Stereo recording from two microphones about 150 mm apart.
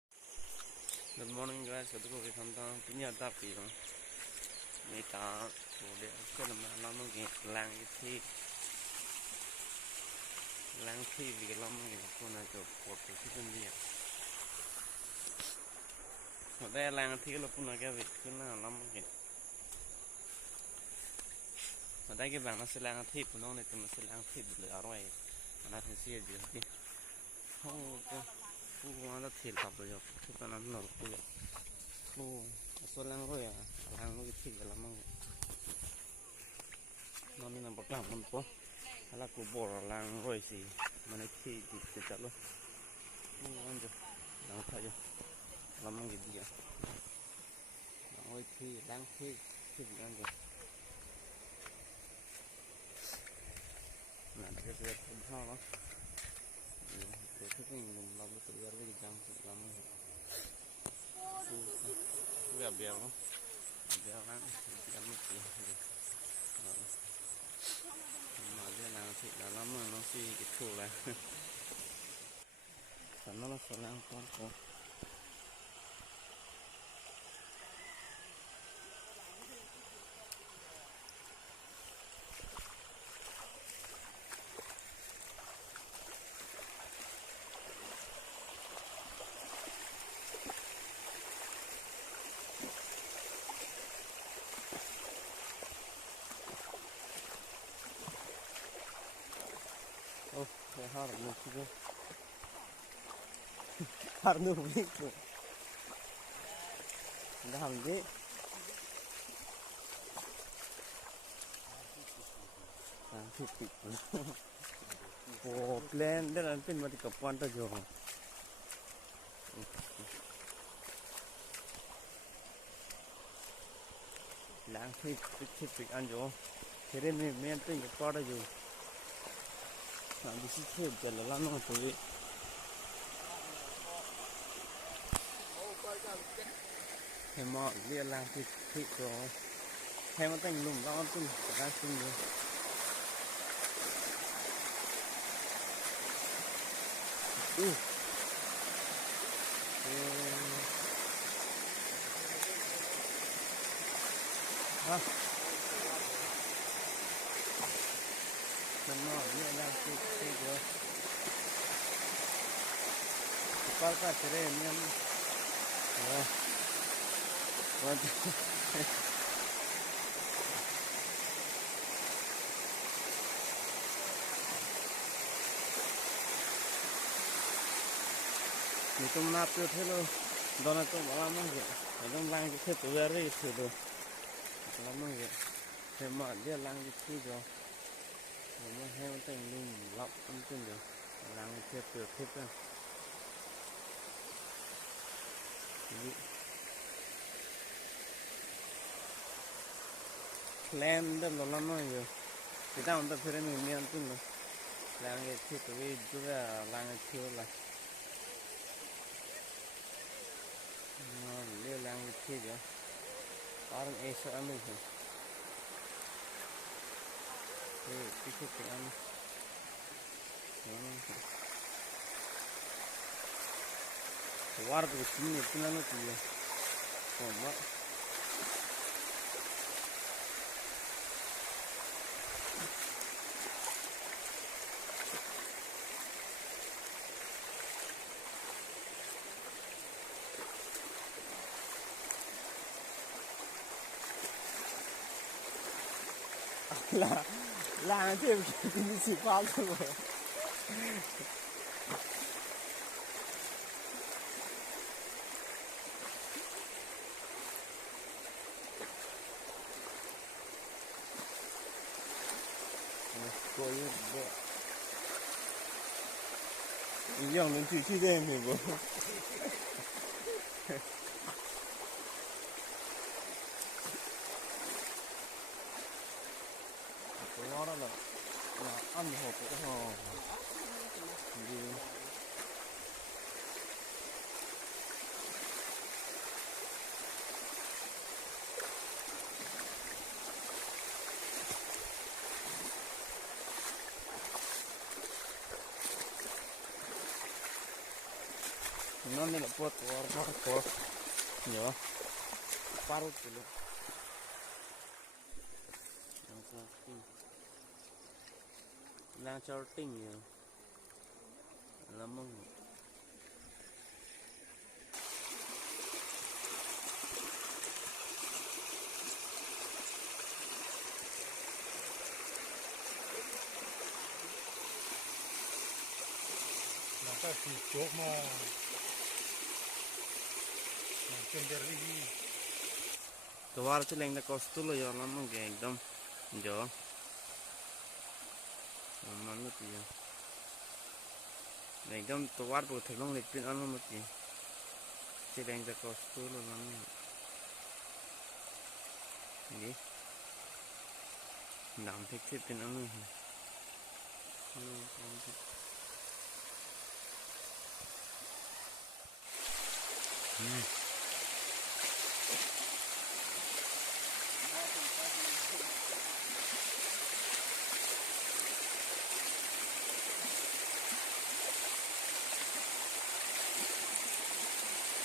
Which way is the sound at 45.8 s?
Centre (ahead or behind).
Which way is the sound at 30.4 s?
10° left (ahead or behind).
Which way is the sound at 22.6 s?
Centre (ahead or behind).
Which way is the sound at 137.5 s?
20° left (ahead or behind).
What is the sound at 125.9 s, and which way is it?
Speech, 10° left (ahead or behind).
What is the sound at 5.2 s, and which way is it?
Speech, 10° right (ahead or behind).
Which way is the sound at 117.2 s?
5° left (ahead or behind).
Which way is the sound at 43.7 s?
15° left (ahead or behind).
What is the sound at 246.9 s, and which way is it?
Speech, 25° left (ahead or behind).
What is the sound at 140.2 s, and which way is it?
Speech, 25° left (ahead or behind).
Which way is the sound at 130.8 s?
35° left (ahead or behind).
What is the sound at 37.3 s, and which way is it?
Speech, centre (ahead or behind).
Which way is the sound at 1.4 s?
Centre (ahead or behind).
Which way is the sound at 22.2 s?
10° left (ahead or behind).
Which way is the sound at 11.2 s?
25° left (ahead or behind).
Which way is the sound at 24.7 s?
5° right (ahead or behind).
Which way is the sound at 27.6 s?
Centre (ahead or behind).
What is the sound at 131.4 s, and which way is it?
Speech, 25° left (ahead or behind).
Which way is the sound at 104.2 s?
20° left (ahead or behind).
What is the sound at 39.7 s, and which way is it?
Speech, 5° left (ahead or behind).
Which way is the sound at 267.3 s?
25° left (ahead or behind).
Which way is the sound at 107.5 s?
20° left (ahead or behind).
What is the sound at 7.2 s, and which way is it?
Speech, 10° left (ahead or behind).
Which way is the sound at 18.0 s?
5° right (ahead or behind).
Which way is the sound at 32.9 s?
30° left (ahead or behind).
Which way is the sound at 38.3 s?
15° left (ahead or behind).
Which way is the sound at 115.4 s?
10° left (ahead or behind).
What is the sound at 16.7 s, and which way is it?
Speech, 5° left (ahead or behind).